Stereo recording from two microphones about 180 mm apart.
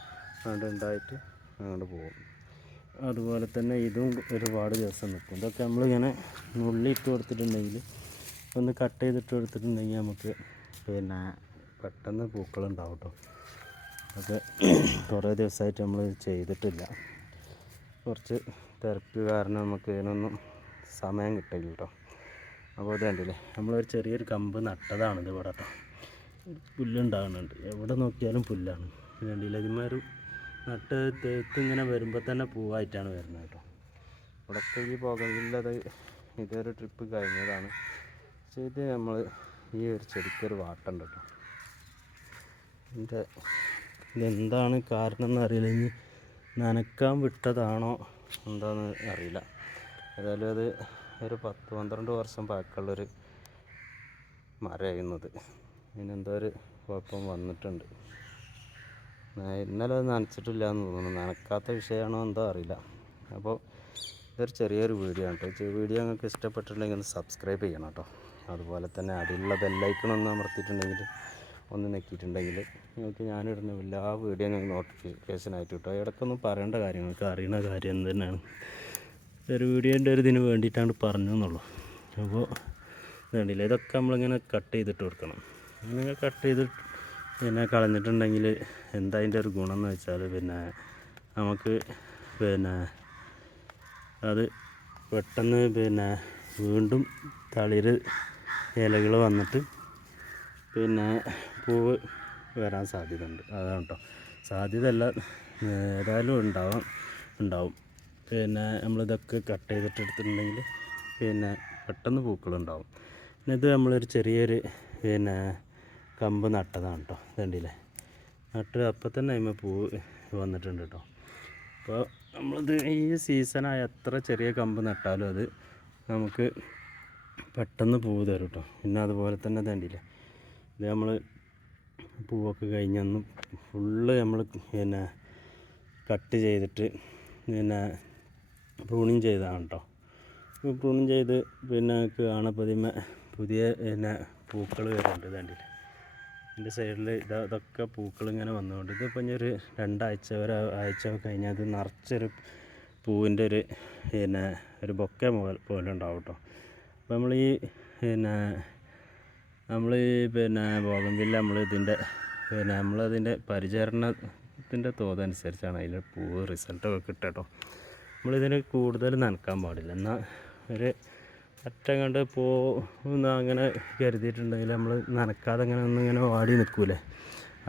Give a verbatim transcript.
അവിടെ ഉണ്ടായിട്ട് അങ്ങോട്ട് പോകും. അതുപോലെ തന്നെ ഇതും ഒരുപാട് ദിവസം നിൽക്കും. ഇതൊക്കെ നമ്മളിങ്ങനെ നുള്ളി ഇട്ട് കൊടുത്തിട്ടുണ്ടെങ്കിൽ ഒന്ന് കട്ട് ചെയ്തിട്ട് കൊടുത്തിട്ടുണ്ടെങ്കിൽ നമുക്ക് പിന്നെ പെട്ടെന്ന് പൂക്കളുണ്ടാവും കേട്ടോ. അത് കുറേ ദിവസമായിട്ട് നമ്മൾ ചെയ്തിട്ടില്ല. കുറച്ച് തിരക്ക് കാരണം നമുക്ക് ഇതിനൊന്നും സമയം കിട്ടില്ല കേട്ടോ. അപ്പോൾ ഇത് കണ്ടില്ലേ, നമ്മളൊരു ചെറിയൊരു കമ്പ് നട്ടതാണിത് ഇവിടെ കേട്ടോ. പുല്ലുണ്ടാകുന്നുണ്ട്, എവിടെ നോക്കിയാലും പുല്ലാണ്. കണ്ടില്ല, ഇതിന്മാർ നട്ട് തേക്ക് ഇങ്ങനെ വരുമ്പോൾ തന്നെ പൂവായിട്ടാണ് വരുന്നത് കേട്ടോ. ഇവിടത്തെ ഈ പോകവില്ലത് ഇതൊരു ട്രിപ്പ് കഴിഞ്ഞതാണ്. പക്ഷേ ഇത് നമ്മൾ ഈ ഒരു ചെടിക്കൊരു വാട്ടുണ്ട് കേട്ടോ. ഇതിൻ്റെ ഇതെന്താണ് കാരണം എന്നറിയില്ല, ഇനി നനക്കാൻ വിട്ടതാണോ എന്താണെന്ന് അറിയില്ല. ഏതായാലും അത് ഒരു പത്ത് പന്ത്രണ്ട് വർഷം പഴക്കമുള്ളൊരു മരമായിരുന്നത്. ഇതിനെന്തോ ഒരു കുഴപ്പം വന്നിട്ടുണ്ട്. ഇന്നലെ അത് നനച്ചിട്ടില്ല എന്ന് തോന്നുന്നു, നനക്കാത്ത വിഷയമാണോ എന്തോ അറിയില്ല. അപ്പോൾ ഇതൊരു ചെറിയൊരു വീഡിയോ ആണ് കേട്ടോ. വീഡിയോ നിങ്ങൾക്ക് ഇഷ്ടപ്പെട്ടിട്ടുണ്ടെങ്കിൽ ഒന്ന് സബ്സ്ക്രൈബ് ചെയ്യണം കേട്ടോ. അതുപോലെ തന്നെ അടിയിലുള്ള ബെല്ലൈക്കൺ ഒന്ന് അമർത്തിയിട്ടുണ്ടെങ്കിൽ ഒന്ന് നെക്കിയിട്ടുണ്ടെങ്കിൽ നിങ്ങൾക്ക് ഞാനിടുന്ന എല്ലാ വീഡിയോ നിങ്ങൾക്ക് നോട്ടിഫിക്കേഷനായിട്ട് കിട്ടും. ഇടയ്ക്കൊന്നും പറയേണ്ട കാര്യം, നിങ്ങൾക്ക് അറിയുന്ന കാര്യം എന്ത് തന്നെയാണ്. ഒരു വീഡിയോൻ്റെ ഒരു ഇതിന് വേണ്ടിയിട്ടാണ് പറഞ്ഞു എന്നുള്ളൂ. അപ്പോൾ വേണ്ടില്ല, ഇതൊക്കെ നമ്മളിങ്ങനെ കട്ട് ചെയ്തിട്ട് കൊടുക്കണം. അങ്ങനെ കട്ട് ചെയ്ത് പിന്നെ കളഞ്ഞിട്ടുണ്ടെങ്കിൽ എന്താ അതിൻ്റെ ഒരു ഗുണം എന്ന് വെച്ചാൽ പിന്നെ നമുക്ക് പിന്നെ അത് പെട്ടെന്ന് പിന്നെ വീണ്ടും തളിര് ഇലകൾ വന്നിട്ട് പിന്നെ പൂവ് വരാൻ സാധ്യത ഉണ്ട്. അതാണ് കേട്ടോ, സാധ്യതയല്ല, ഏതായാലും ഉണ്ടാവാം ഉണ്ടാവും. പിന്നെ നമ്മളിതൊക്കെ കട്ട് ചെയ്തിട്ട് എടുത്തിട്ടുണ്ടെങ്കിൽ പിന്നെ പെട്ടെന്ന് പൂക്കളുണ്ടാവും. പിന്നെ ഇത് നമ്മളൊരു ചെറിയൊരു പിന്നെ കമ്പ് നട്ടതാണ് കേട്ടോ. ഇതുണ്ടല്ലേ, നട്ട് അപ്പം തന്നെ അതിന്മേൽ പൂവ് വന്നിട്ടുണ്ട് കേട്ടോ. അപ്പോൾ നമ്മളിത് ഈ സീസണായ എത്ര ചെറിയ കമ്പ് നട്ടാലും അത് നമുക്ക് പെട്ടെന്ന് പൂവ് തരും കേട്ടോ. പിന്നെ അതുപോലെ തന്നെ ഇതുണ്ടല്ലേ, ഇത് നമ്മൾ പൂവൊക്കെ കഴിഞ്ഞൊന്ന് ഫുള്ള് നമ്മൾ പിന്നെ കട്ട് ചെയ്തിട്ട് പിന്നെ പ്രൂണിങ് ചെയ്തതാണ് കേട്ടോ. പ്രൂണിങ് ചെയ്ത് പിന്നെ കാണപ്പതിമ പുതിയ പിന്നെ പൂക്കൾ വരുന്നുണ്ട്. ഇതാണ്ടില്ല, ഇതിൻ്റെ സൈഡിൽ ഇത് ഇതൊക്കെ പൂക്കൾ ഇങ്ങനെ വന്നുകൊണ്ട് ഇതിപ്പോൾ ഇനി ഒരു രണ്ടാഴ്ച ഒരു ആഴ്ച കഴിഞ്ഞാൽ അത് നിറച്ചൊരു പൂവിൻ്റെ ഒരു പിന്നെ ഒരു ബൊക്കെ പോലെ ഉണ്ടാവും കേട്ടോ. അപ്പോൾ നമ്മൾ ഈ പിന്നെ നമ്മൾ ഈ പിന്നെ ബോഗൺവില്ല നമ്മൾ ഇതിൻ്റെ പിന്നെ നമ്മളതിൻ്റെ പരിചരണത്തിൻ്റെ തോതനുസരിച്ചാണ് അതിൽ പൂവ് റിസൾട്ടൊക്കെ കിട്ടുക കേട്ടോ. നമ്മളിതിന് കൂടുതൽ നനക്കാൻ പാടില്ല. എന്നാൽ ഒരു അറ്റം കണ്ട് പോകുന്ന അങ്ങനെ കരുതിയിട്ടുണ്ടെങ്കിൽ നമ്മൾ നനക്കാതെ അങ്ങനെ ഒന്നിങ്ങനെ വാടി നിൽക്കൂലേ,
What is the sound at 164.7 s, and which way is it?
Speech, 5° left (ahead or behind).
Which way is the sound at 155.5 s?
10° left (ahead or behind).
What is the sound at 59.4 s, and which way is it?
Speech, 10° left (ahead or behind).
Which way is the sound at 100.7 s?
Centre (ahead or behind).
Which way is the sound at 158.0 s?
Centre (ahead or behind).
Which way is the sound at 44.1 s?
30° left (ahead or behind).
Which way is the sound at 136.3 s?
15° left (ahead or behind).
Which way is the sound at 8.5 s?
20° left (ahead or behind).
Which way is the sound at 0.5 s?
15° left (ahead or behind).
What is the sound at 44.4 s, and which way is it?
Speech, 30° left (ahead or behind).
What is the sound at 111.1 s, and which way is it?
Chicken, 20° left (ahead or behind).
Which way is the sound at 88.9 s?
10° left (ahead or behind).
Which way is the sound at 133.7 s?
10° left (ahead or behind).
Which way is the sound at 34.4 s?
20° left (ahead or behind).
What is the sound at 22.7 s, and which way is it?
Speech, 15° left (ahead or behind).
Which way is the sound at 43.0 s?
20° left (ahead or behind).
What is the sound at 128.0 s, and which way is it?
Speech, 35° left (ahead or behind).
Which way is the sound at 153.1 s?
5° left (ahead or behind).